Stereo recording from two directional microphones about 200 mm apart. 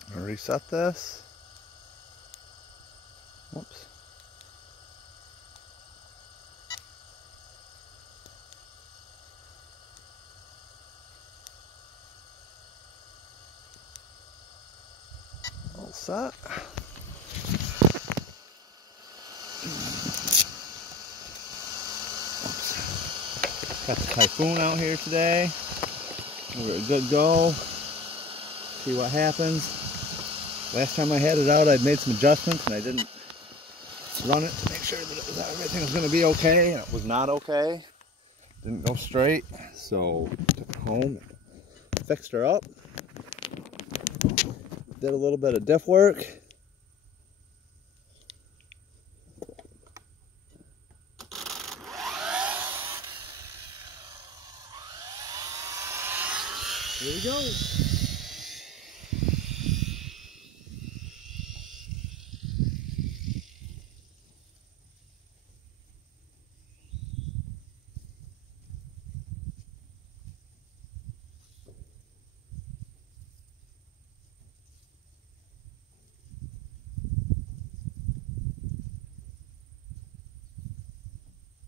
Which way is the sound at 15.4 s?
20° left (ahead or behind).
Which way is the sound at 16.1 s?
Centre (ahead or behind).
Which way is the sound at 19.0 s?
20° right (ahead or behind).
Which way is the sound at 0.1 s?
5° right (ahead or behind).